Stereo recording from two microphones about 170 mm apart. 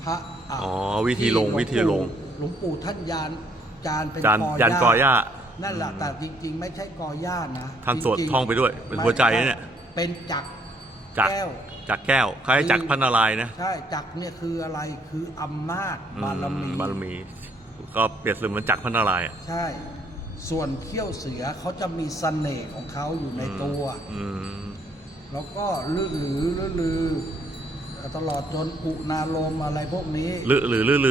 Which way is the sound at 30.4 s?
10° right (ahead or behind).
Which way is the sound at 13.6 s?
20° left (ahead or behind).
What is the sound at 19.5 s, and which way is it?
A man's voice, 20° left (ahead or behind).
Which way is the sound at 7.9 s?
10° right (ahead or behind).